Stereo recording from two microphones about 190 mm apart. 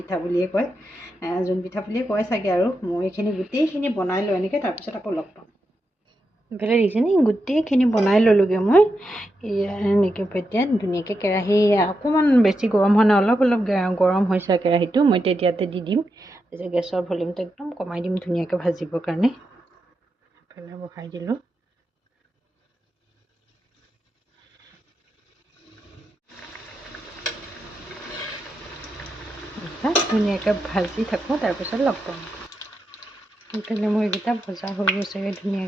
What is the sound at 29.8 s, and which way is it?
Stir, 5° left (ahead or behind).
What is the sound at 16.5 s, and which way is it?
A woman's voice, 10° right (ahead or behind).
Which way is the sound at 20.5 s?
15° right (ahead or behind).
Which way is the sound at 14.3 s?
20° right (ahead or behind).